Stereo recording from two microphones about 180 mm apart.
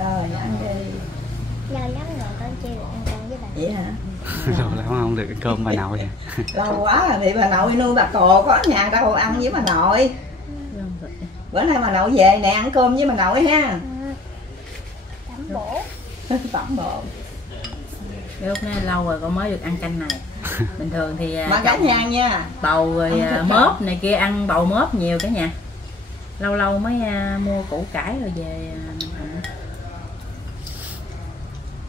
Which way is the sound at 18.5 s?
5° left (ahead or behind).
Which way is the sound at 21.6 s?
30° right (ahead or behind).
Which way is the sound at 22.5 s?
5° left (ahead or behind).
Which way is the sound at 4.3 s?
10° right (ahead or behind).